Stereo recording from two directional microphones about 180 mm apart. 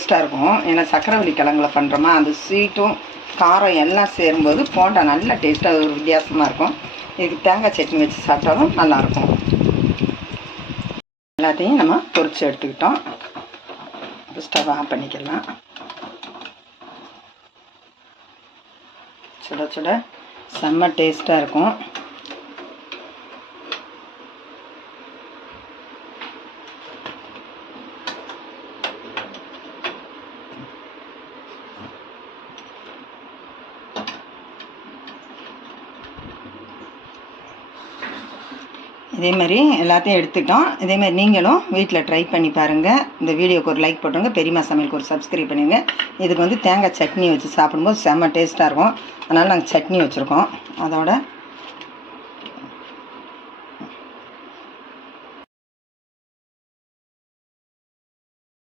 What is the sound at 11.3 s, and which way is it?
Speech, 25° left (ahead or behind).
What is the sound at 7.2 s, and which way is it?
Speech, 35° left (ahead or behind).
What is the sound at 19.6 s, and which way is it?
Speech, 35° left (ahead or behind).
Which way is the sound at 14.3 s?
20° left (ahead or behind).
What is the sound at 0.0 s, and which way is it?
Speech, 35° left (ahead or behind).